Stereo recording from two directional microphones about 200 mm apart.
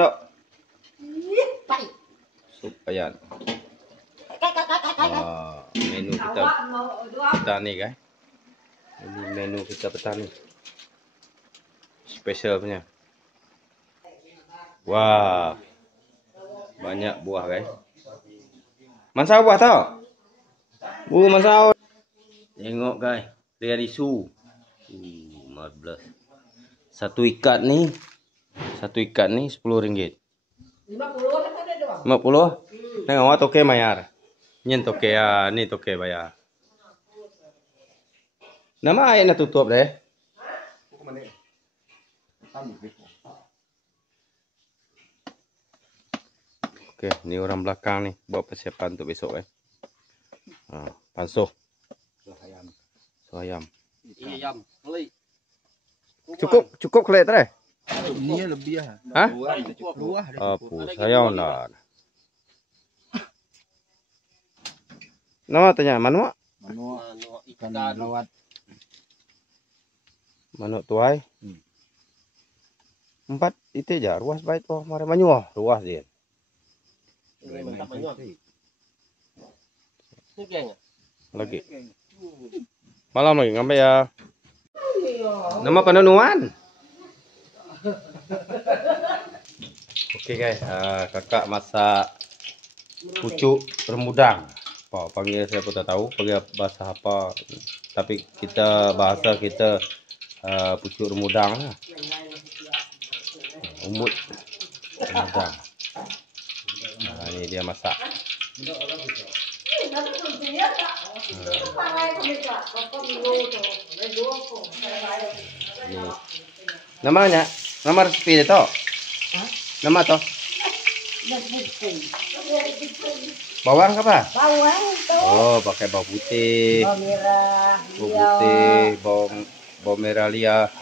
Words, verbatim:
Sup, ayan. Ah, menu kita petani guys. Ini menu kita petani. Special punya. Wah. Banyak buah guys. Mansa buah tau? Bu mansa. Tengok guys, lihat isu. Uh, empat belas. Satu ikat nih. Satu ikat nih sepuluh ringgit. lima puluh ada doang. lima puluh? Hmm. Tengok awak toke bayar. Nyen toke ya, ni toke bayar. Nama ayat nak tutup deh. Oke, ini orang belakang nih buat persiapan untuk besok eh. Nah, pansuh. Ayam. So ayam. Ayam. Cukup, cukup kelet teh. Ini lebih ya. Hah? Apa? Saya nak. Nama tanya mana? Manu ikan lawat. Manu tuai. Empat itu aja. Ruas baik oh, mari manyuah ruas dia. Ini mantap manyuah. Ini geng. Lagi. Malam lagi ngambil ya. Nama penenuan. Oke guys, uh, kakak masak pucuk remudang. Oh, panggil saya pun tak tahu, panggil bahasa apa. Tapi kita bahasa kita uh, pucuk remudang lah. Umut remudang. Nah, ini dia masak. Ini. Namanya, nama resepi itu. Nama tu? Bawang apa? Bawang tu. Oh, pakai bawang putih. Bawang merah, bawang putih, bawang bawang merah liat.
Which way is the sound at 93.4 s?
10° left (ahead or behind).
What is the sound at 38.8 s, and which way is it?
Speech, 35° left (ahead or behind).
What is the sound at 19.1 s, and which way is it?
A man's voice, 5° left (ahead or behind).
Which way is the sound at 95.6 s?
20° left (ahead or behind).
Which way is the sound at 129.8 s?
5° left (ahead or behind).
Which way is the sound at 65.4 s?
10° left (ahead or behind).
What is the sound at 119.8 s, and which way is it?
Frying, centre (ahead or behind).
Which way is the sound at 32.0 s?
10° left (ahead or behind).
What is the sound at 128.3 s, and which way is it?
Speech, 5° left (ahead or behind).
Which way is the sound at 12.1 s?
5° left (ahead or behind).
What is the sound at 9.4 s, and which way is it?
A man's voice, 10° left (ahead or behind).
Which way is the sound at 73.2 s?
15° left (ahead or behind).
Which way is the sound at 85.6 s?
5° left (ahead or behind).